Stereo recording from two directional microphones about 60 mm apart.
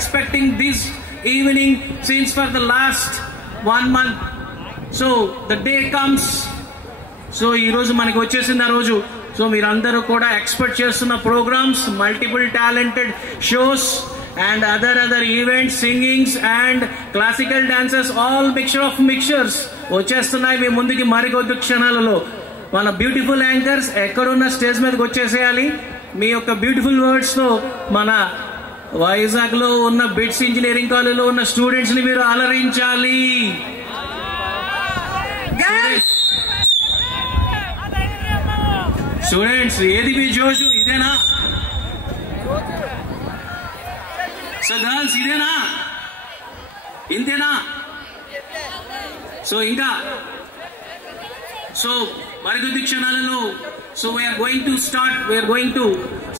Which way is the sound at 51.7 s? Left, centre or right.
Left.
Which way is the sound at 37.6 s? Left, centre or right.
Left.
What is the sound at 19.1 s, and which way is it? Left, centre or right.
A man's voice, left.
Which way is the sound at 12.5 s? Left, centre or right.
Left.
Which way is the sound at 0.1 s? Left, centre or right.
Left.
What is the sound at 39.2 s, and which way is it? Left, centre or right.
Speech, left.